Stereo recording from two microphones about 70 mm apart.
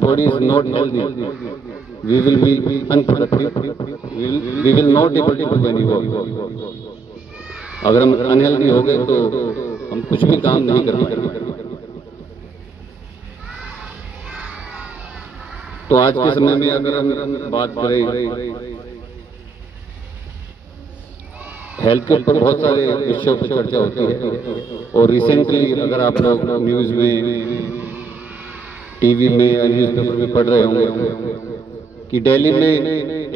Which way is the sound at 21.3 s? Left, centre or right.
Right.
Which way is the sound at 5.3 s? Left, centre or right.
Left.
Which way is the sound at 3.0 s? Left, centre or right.
Left.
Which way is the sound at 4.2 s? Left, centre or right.
Left.